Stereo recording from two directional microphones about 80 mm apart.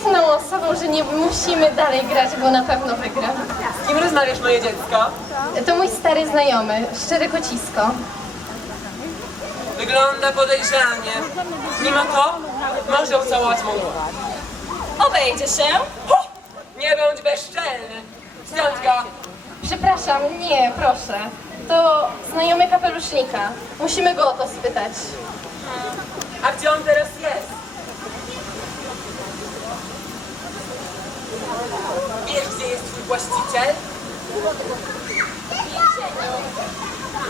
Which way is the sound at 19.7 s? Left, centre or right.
Centre.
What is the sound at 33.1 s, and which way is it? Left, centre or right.
Speech, centre.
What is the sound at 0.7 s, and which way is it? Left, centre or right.
A woman's voice, centre.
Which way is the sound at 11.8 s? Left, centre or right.
Centre.